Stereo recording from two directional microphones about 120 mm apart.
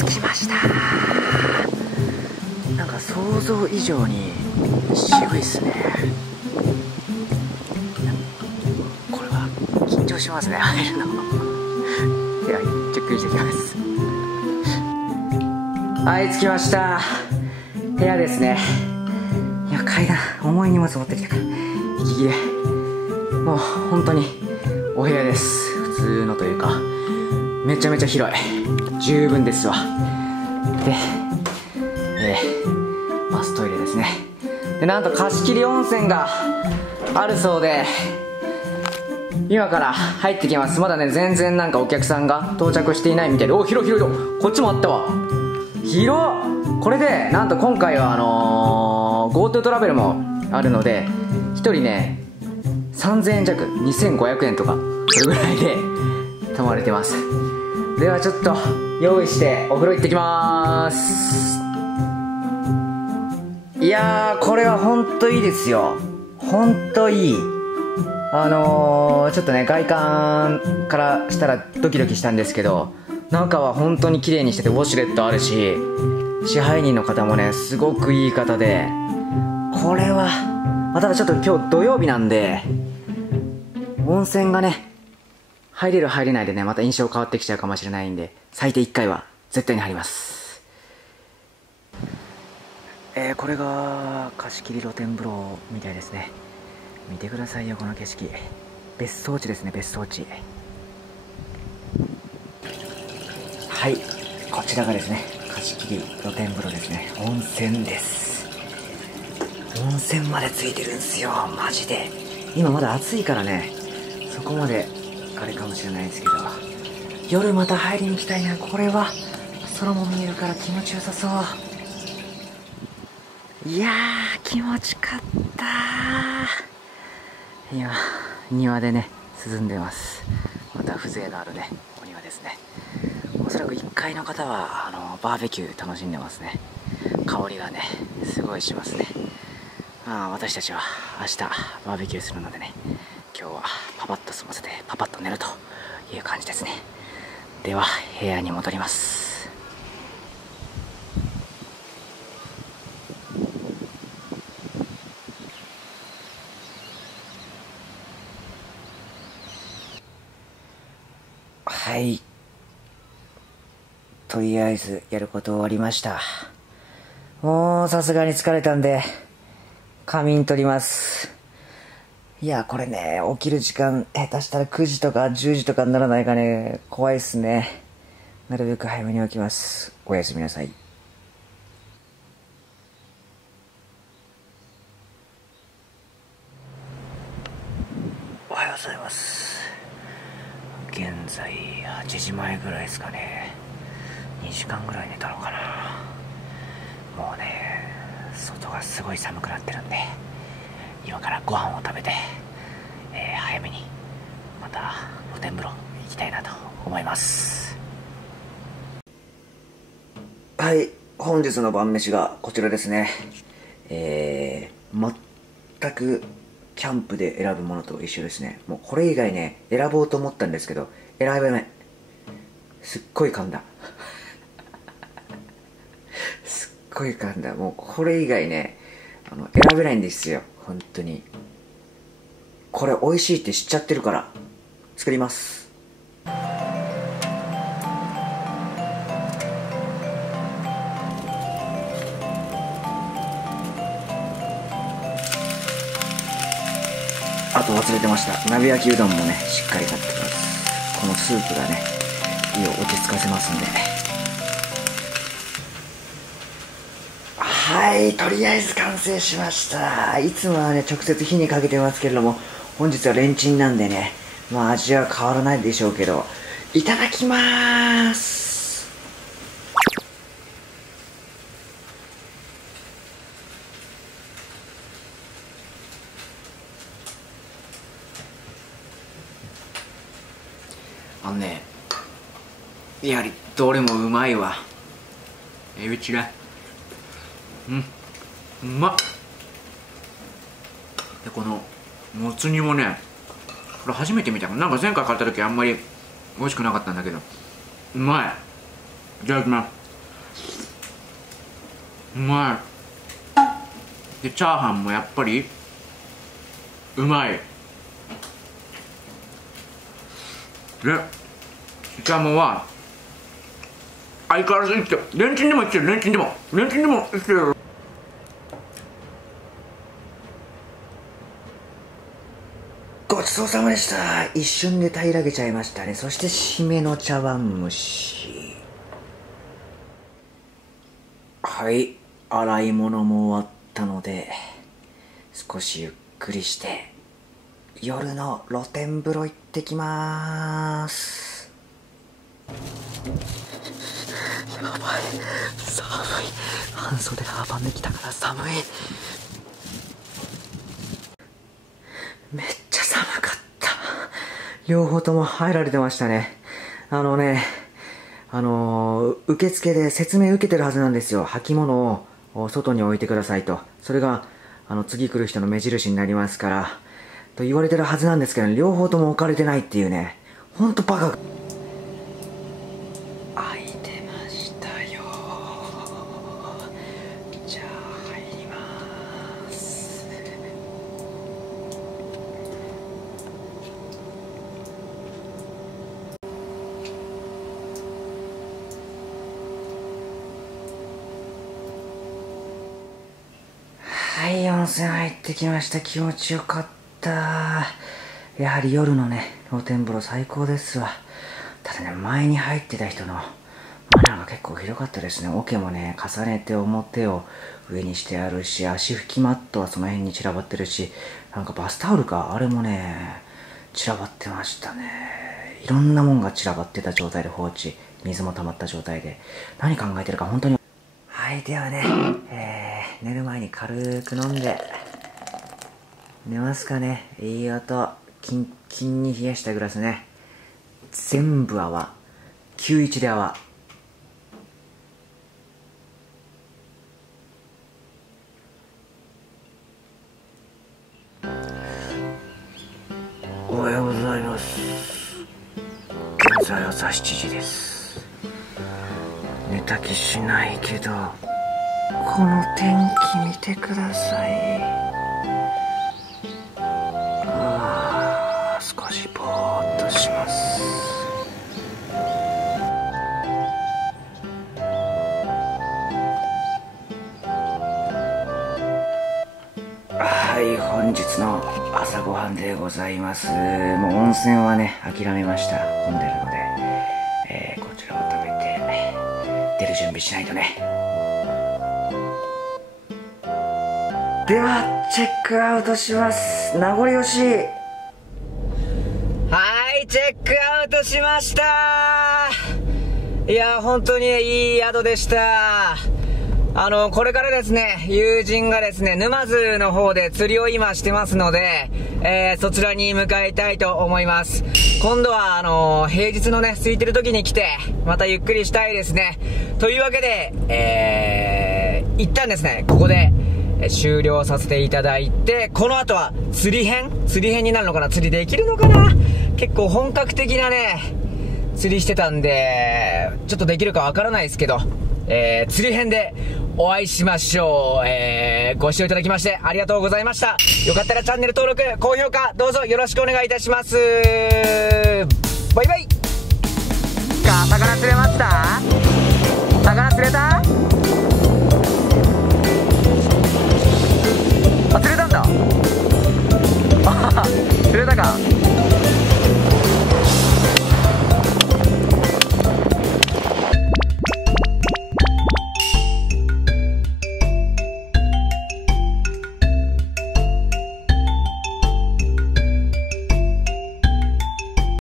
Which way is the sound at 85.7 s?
10° right (ahead or behind).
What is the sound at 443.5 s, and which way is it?
Music, centre (ahead or behind).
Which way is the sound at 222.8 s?
Centre (ahead or behind).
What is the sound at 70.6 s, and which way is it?
Speech, 5° left (ahead or behind).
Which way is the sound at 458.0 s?
10° right (ahead or behind).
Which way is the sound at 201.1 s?
10° right (ahead or behind).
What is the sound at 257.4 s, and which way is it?
Speech, 10° right (ahead or behind).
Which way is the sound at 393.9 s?
5° right (ahead or behind).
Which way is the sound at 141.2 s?
5° right (ahead or behind).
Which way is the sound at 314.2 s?
Centre (ahead or behind).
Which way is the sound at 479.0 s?
Centre (ahead or behind).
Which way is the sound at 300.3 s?
Centre (ahead or behind).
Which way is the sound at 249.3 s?
Centre (ahead or behind).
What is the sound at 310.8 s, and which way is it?
A man's voice, centre (ahead or behind).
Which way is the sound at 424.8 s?
Centre (ahead or behind).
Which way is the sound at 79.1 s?
10° left (ahead or behind).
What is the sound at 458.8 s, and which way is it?
Music, 10° right (ahead or behind).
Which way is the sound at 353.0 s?
5° right (ahead or behind).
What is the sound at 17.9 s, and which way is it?
Music, 10° right (ahead or behind).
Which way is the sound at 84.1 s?
15° left (ahead or behind).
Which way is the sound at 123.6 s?
15° right (ahead or behind).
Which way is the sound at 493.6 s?
30° left (ahead or behind).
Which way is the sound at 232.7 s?
5° right (ahead or behind).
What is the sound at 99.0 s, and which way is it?
Speech, 20° right (ahead or behind).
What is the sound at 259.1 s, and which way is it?
Speech, 10° right (ahead or behind).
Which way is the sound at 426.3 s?
20° right (ahead or behind).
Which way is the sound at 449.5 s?
10° right (ahead or behind).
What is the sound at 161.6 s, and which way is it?
Whispering, 15° right (ahead or behind).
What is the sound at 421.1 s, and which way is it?
Speech, 20° right (ahead or behind).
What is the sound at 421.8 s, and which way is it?
Speech, 5° left (ahead or behind).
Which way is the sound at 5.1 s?
5° right (ahead or behind).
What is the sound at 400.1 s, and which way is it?
Speech, 5° right (ahead or behind).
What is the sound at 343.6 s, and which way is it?
Speech, centre (ahead or behind).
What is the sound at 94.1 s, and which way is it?
Speech, 20° right (ahead or behind).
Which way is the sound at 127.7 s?
15° right (ahead or behind).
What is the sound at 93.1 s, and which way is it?
Speech, 25° right (ahead or behind).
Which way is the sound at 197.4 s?
20° right (ahead or behind).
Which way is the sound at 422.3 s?
20° right (ahead or behind).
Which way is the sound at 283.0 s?
Centre (ahead or behind).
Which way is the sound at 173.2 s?
15° right (ahead or behind).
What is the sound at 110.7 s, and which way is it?
Speech, 20° right (ahead or behind).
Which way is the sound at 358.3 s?
10° right (ahead or behind).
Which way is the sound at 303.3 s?
Centre (ahead or behind).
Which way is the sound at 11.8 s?
10° right (ahead or behind).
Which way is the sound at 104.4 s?
15° right (ahead or behind).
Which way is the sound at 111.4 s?
10° right (ahead or behind).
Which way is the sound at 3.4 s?
15° right (ahead or behind).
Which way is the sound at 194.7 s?
20° right (ahead or behind).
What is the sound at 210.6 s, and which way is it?
Speech, 5° right (ahead or behind).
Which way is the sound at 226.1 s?
5° right (ahead or behind).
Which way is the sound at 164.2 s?
15° right (ahead or behind).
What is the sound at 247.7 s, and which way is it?
Speech, 5° right (ahead or behind).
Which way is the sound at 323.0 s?
5° right (ahead or behind).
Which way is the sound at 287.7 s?
5° right (ahead or behind).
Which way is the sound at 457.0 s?
5° right (ahead or behind).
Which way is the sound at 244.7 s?
5° left (ahead or behind).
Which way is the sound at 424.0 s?
Centre (ahead or behind).